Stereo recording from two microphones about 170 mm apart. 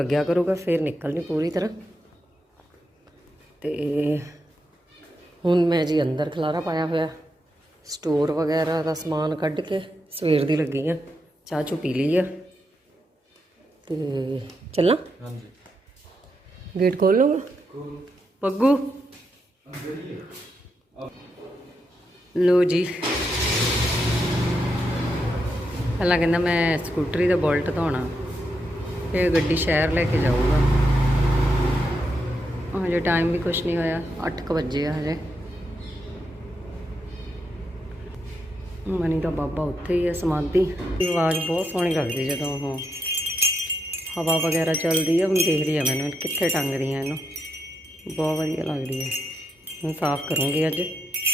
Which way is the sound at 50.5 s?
10° right (ahead or behind).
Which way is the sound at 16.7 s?
60° right (ahead or behind).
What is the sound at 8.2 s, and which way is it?
Speech, 20° right (ahead or behind).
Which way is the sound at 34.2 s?
20° right (ahead or behind).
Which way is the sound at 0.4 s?
15° right (ahead or behind).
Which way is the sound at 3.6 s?
10° right (ahead or behind).